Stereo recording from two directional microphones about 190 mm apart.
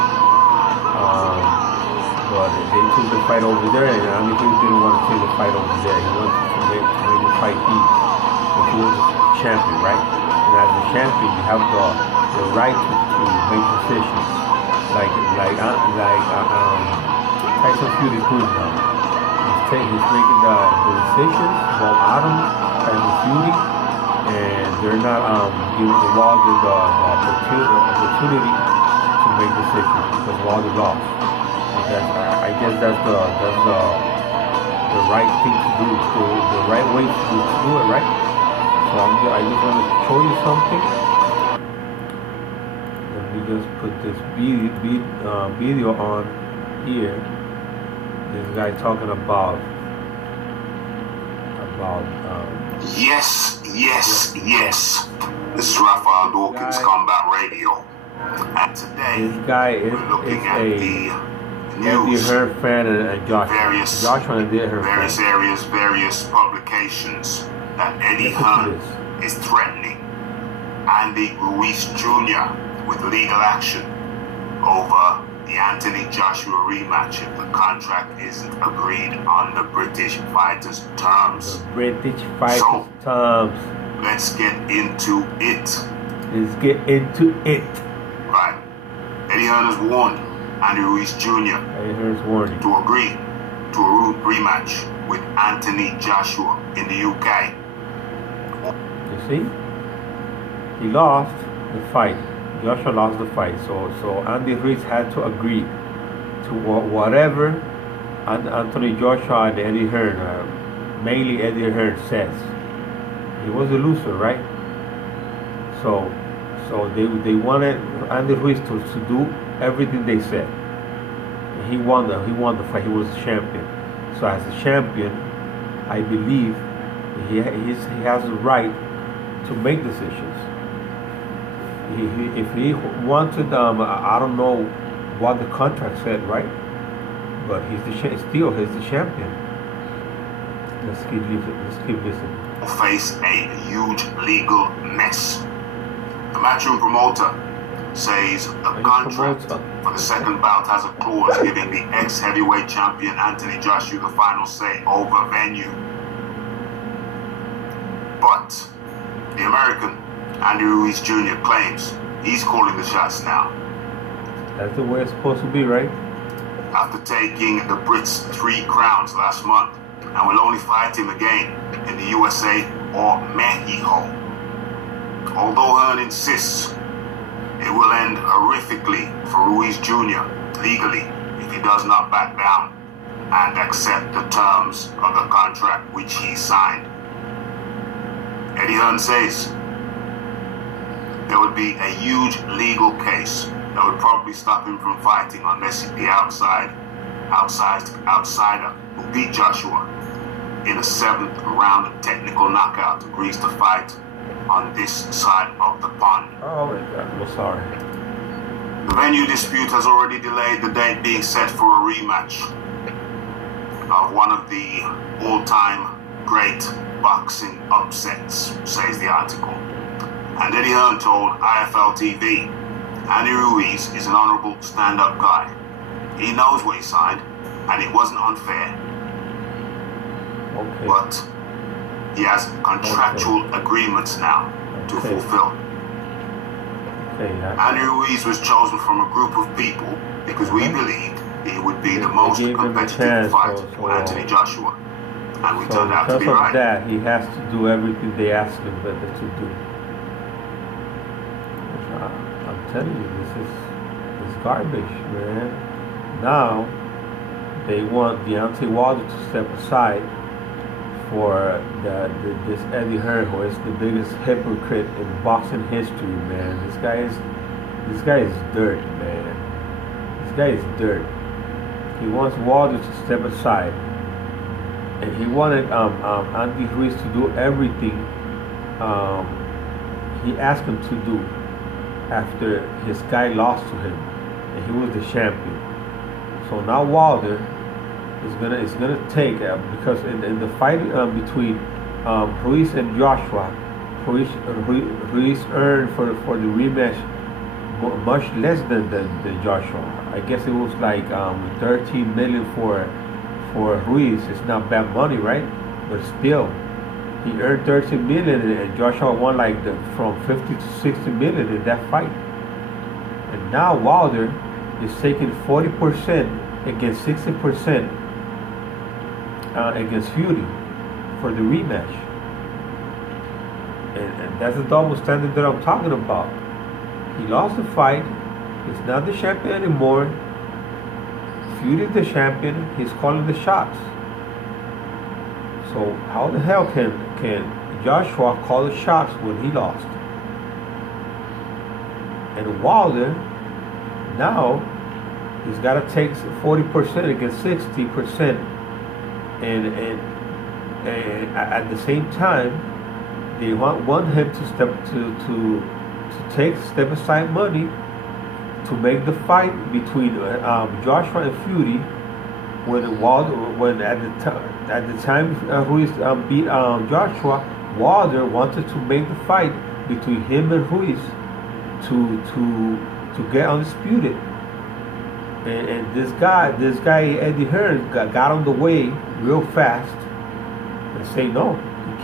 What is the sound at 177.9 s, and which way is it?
Speech, 35° right (ahead or behind).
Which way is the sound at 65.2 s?
35° right (ahead or behind).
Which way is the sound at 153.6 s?
15° right (ahead or behind).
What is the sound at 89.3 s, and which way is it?
Speech, 35° right (ahead or behind).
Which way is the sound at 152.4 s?
35° right (ahead or behind).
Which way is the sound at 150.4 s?
35° right (ahead or behind).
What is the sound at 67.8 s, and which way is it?
Speech, 35° right (ahead or behind).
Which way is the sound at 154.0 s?
35° right (ahead or behind).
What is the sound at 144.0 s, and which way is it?
Music, 15° right (ahead or behind).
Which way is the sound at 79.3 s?
35° right (ahead or behind).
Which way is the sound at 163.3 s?
30° right (ahead or behind).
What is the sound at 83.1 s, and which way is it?
Speech, 10° left (ahead or behind).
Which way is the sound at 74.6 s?
35° right (ahead or behind).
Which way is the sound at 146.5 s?
15° right (ahead or behind).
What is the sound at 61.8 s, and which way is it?
Speech, 15° right (ahead or behind).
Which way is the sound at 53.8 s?
35° right (ahead or behind).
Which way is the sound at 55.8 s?
35° right (ahead or behind).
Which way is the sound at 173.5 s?
15° right (ahead or behind).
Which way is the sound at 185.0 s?
35° right (ahead or behind).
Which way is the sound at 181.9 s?
35° right (ahead or behind).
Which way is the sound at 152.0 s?
15° right (ahead or behind).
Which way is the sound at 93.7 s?
35° right (ahead or behind).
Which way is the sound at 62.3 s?
5° left (ahead or behind).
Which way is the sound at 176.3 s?
25° right (ahead or behind).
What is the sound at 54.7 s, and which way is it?
Speech, 15° right (ahead or behind).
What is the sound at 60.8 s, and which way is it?
Speech, 35° right (ahead or behind).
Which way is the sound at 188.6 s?
35° right (ahead or behind).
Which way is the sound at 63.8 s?
15° right (ahead or behind).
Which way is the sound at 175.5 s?
15° right (ahead or behind).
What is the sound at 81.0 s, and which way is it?
Speech, 30° right (ahead or behind).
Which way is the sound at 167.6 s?
35° right (ahead or behind).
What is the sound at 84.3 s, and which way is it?
Speech, 15° right (ahead or behind).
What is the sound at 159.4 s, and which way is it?
Speech, 35° right (ahead or behind).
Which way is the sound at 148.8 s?
35° right (ahead or behind).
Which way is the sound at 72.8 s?
35° right (ahead or behind).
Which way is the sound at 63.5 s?
35° right (ahead or behind).